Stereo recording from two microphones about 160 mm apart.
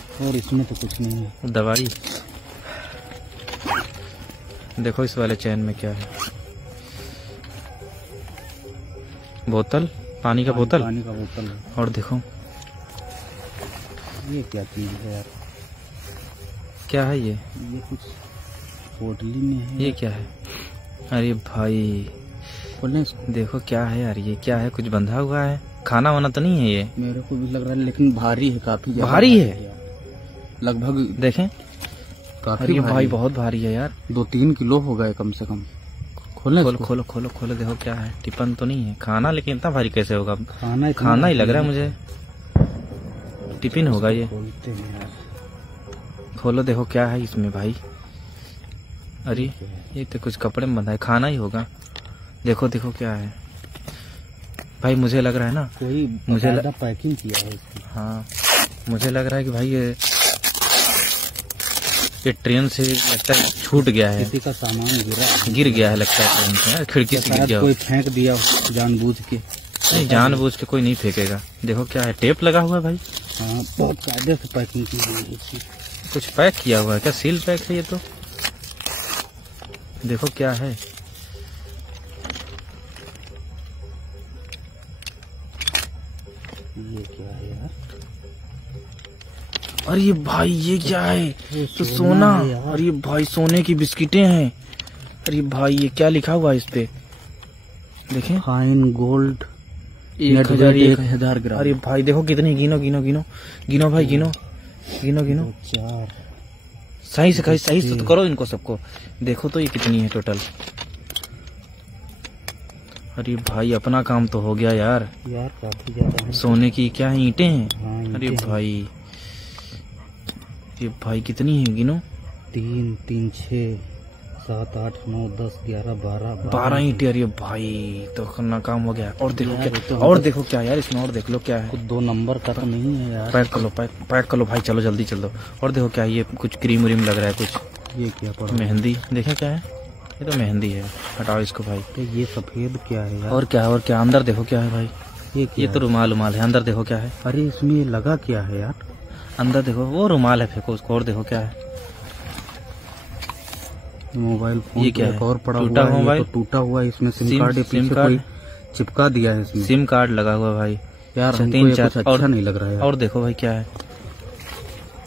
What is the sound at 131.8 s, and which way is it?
Speech, 35° right (ahead or behind).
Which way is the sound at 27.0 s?
45° right (ahead or behind).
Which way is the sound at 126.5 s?
Centre (ahead or behind).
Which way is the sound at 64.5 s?
25° right (ahead or behind).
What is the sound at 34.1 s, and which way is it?
A man's voice, 25° right (ahead or behind).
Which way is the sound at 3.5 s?
Centre (ahead or behind).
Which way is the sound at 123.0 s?
45° right (ahead or behind).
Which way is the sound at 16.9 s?
Centre (ahead or behind).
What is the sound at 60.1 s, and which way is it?
Tearing, 20° right (ahead or behind).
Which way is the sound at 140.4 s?
Centre (ahead or behind).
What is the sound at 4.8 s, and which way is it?
A man's voice, centre (ahead or behind).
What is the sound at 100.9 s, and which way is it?
Speech, 30° right (ahead or behind).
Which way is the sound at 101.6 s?
20° right (ahead or behind).